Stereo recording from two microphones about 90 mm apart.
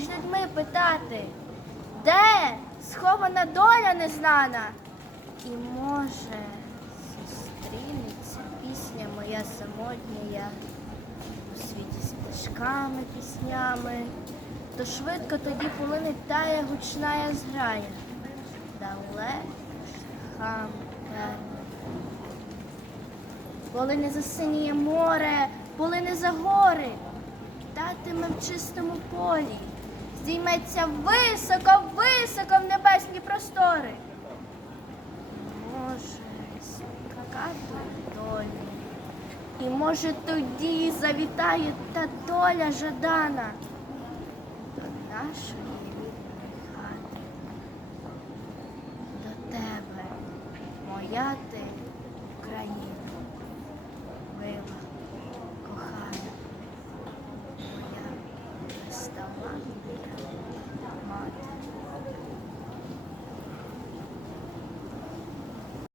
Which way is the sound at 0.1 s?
25° left (ahead or behind).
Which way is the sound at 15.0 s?
20° left (ahead or behind).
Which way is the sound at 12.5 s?
25° left (ahead or behind).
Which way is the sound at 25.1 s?
20° left (ahead or behind).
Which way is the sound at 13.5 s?
40° left (ahead or behind).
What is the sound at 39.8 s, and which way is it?
A child's voice, 20° left (ahead or behind).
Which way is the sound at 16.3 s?
30° left (ahead or behind).